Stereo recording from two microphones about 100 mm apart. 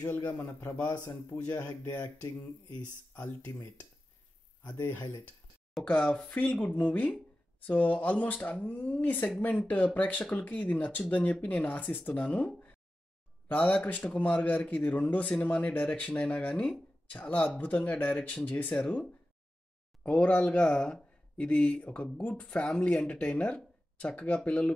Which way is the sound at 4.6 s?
25° left (ahead or behind).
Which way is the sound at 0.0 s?
20° left (ahead or behind).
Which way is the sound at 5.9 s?
10° left (ahead or behind).